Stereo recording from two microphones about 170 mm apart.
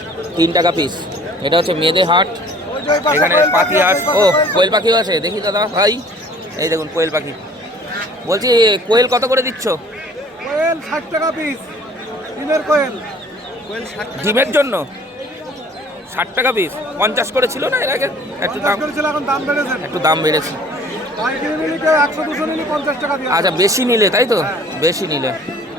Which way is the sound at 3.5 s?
15° right (ahead or behind).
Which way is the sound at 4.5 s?
25° right (ahead or behind).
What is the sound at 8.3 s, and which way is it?
A man's voice, 20° right (ahead or behind).